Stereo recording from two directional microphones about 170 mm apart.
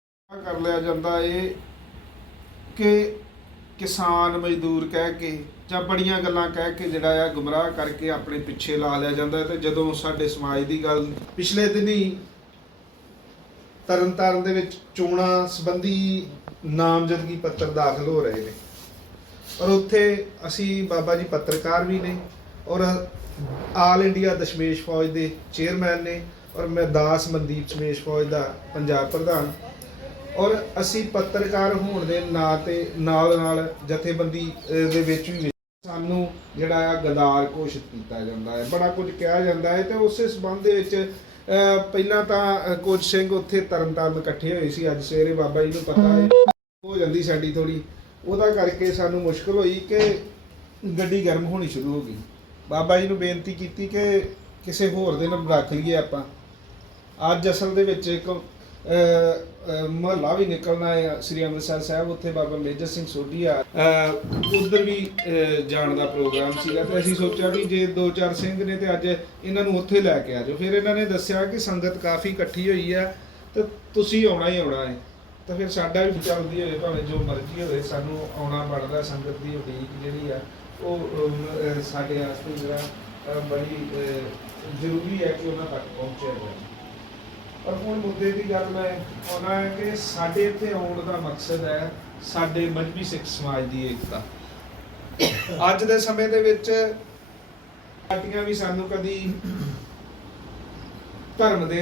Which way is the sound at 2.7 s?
25° left (ahead or behind).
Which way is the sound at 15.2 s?
5° left (ahead or behind).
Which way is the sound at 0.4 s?
25° left (ahead or behind).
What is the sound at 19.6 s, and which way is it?
Speech, 10° left (ahead or behind).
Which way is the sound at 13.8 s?
5° left (ahead or behind).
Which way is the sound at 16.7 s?
10° left (ahead or behind).